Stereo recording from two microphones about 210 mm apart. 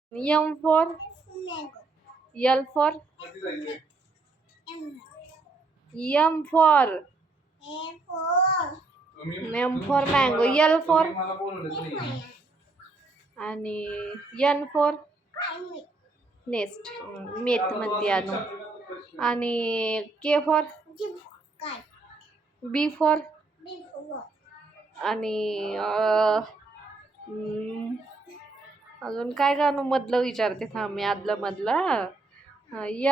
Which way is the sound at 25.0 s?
Centre (ahead or behind).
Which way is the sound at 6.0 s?
5° left (ahead or behind).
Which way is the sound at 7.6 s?
25° left (ahead or behind).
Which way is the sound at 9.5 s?
5° left (ahead or behind).